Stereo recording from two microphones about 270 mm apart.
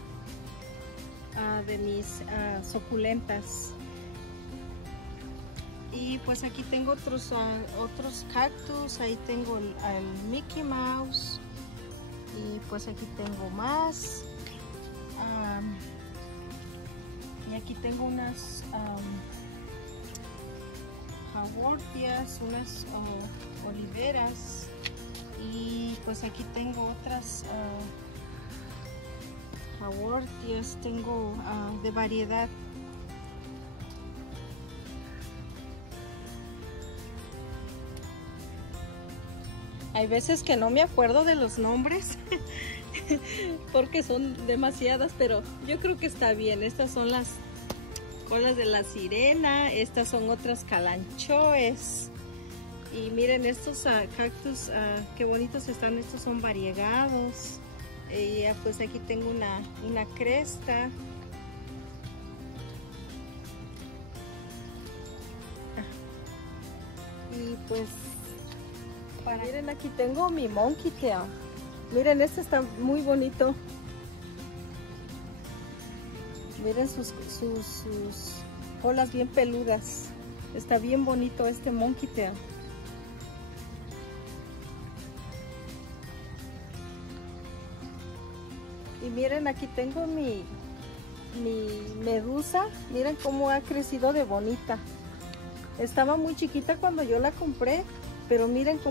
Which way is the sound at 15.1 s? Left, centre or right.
Left.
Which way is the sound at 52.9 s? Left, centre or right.
Left.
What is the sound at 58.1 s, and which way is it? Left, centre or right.
Music, left.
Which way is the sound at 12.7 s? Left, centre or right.
Centre.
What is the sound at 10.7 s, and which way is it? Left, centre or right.
Music, centre.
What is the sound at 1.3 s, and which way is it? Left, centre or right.
Music, left.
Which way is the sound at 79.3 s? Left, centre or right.
Left.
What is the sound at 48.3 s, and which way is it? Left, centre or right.
Speech, left.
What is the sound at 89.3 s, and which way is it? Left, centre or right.
Speech, centre.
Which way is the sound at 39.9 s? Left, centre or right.
Left.